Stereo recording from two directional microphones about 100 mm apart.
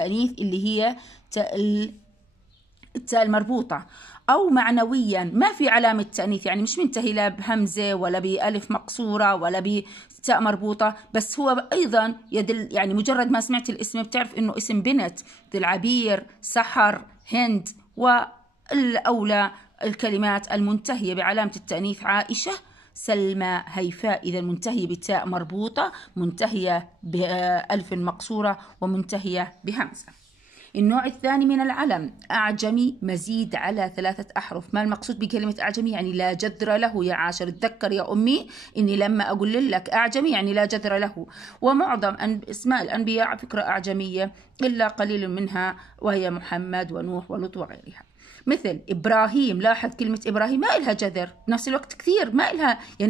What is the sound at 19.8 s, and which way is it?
Speech, 55° left (ahead or behind).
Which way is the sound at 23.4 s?
45° left (ahead or behind).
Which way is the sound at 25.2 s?
35° left (ahead or behind).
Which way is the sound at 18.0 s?
50° left (ahead or behind).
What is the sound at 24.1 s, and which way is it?
A woman's voice, 35° left (ahead or behind).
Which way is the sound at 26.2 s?
20° left (ahead or behind).